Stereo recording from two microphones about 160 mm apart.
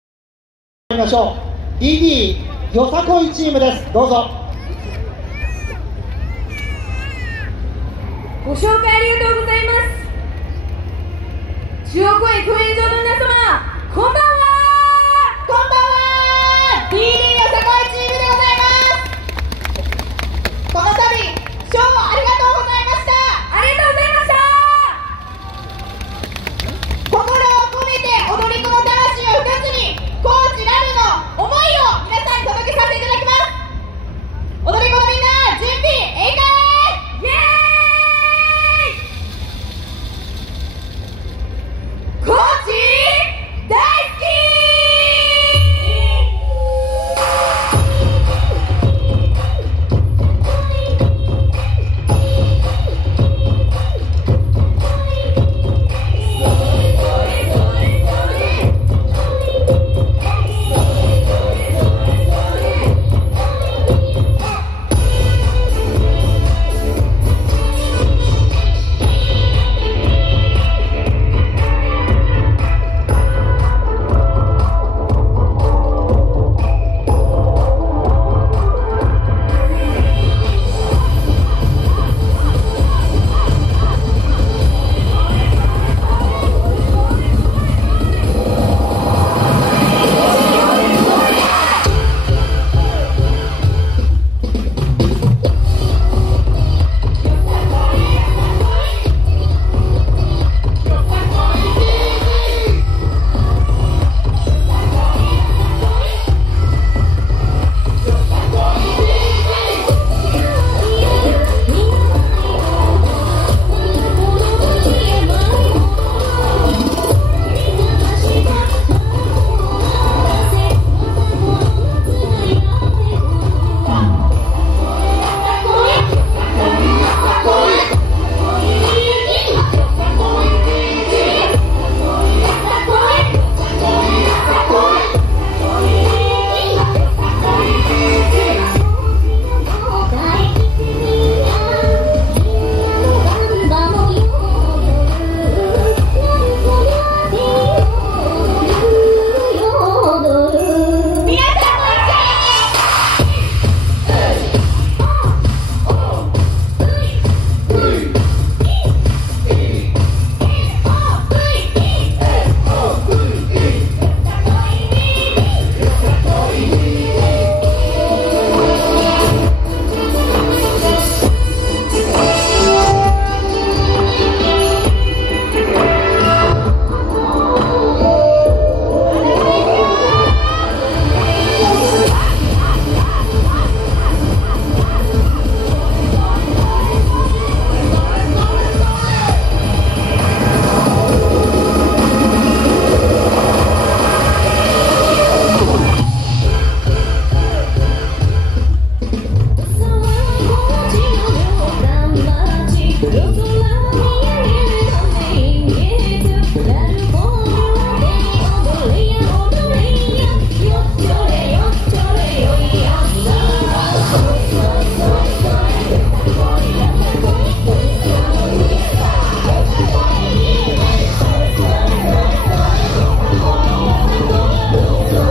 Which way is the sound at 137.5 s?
30° right (ahead or behind).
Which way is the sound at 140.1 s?
30° right (ahead or behind).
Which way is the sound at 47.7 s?
30° right (ahead or behind).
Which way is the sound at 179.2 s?
30° right (ahead or behind).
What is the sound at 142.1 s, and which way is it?
Music, 30° right (ahead or behind).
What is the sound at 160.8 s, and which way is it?
Music, 30° right (ahead or behind).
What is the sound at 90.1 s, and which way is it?
Music, 30° right (ahead or behind).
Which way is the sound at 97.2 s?
30° right (ahead or behind).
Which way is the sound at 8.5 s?
30° right (ahead or behind).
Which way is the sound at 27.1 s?
30° right (ahead or behind).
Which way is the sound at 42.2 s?
30° right (ahead or behind).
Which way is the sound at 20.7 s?
30° right (ahead or behind).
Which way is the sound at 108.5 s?
30° right (ahead or behind).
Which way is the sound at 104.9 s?
30° right (ahead or behind).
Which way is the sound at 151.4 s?
30° right (ahead or behind).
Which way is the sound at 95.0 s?
30° right (ahead or behind).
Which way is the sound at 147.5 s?
30° right (ahead or behind).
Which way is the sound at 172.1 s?
30° right (ahead or behind).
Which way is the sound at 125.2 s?
30° right (ahead or behind).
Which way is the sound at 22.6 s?
30° right (ahead or behind).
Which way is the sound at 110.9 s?
30° right (ahead or behind).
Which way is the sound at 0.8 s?
30° right (ahead or behind).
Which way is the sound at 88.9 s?
30° right (ahead or behind).